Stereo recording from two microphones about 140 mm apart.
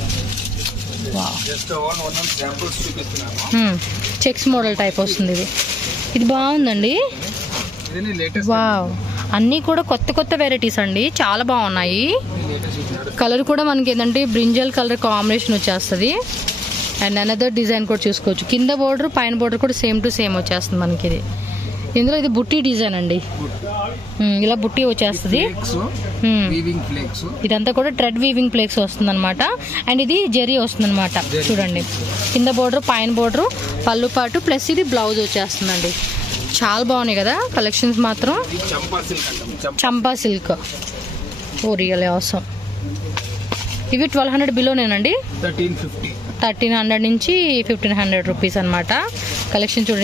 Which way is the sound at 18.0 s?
35° right (ahead or behind).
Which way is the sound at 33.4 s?
5° right (ahead or behind).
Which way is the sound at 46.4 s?
25° right (ahead or behind).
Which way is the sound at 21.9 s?
25° right (ahead or behind).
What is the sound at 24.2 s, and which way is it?
Speech, 25° right (ahead or behind).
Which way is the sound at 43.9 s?
20° right (ahead or behind).